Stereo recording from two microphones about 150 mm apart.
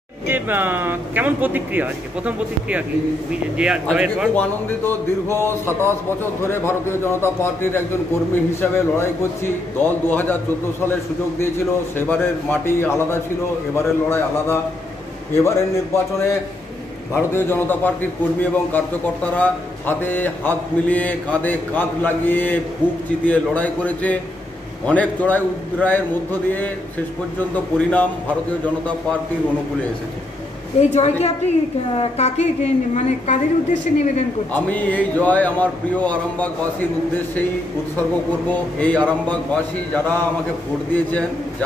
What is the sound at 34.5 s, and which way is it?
Speech, 10° left (ahead or behind).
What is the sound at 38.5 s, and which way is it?
A man's voice, 10° left (ahead or behind).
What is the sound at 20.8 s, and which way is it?
Speech, 10° left (ahead or behind).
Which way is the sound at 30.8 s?
45° left (ahead or behind).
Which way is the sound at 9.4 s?
15° left (ahead or behind).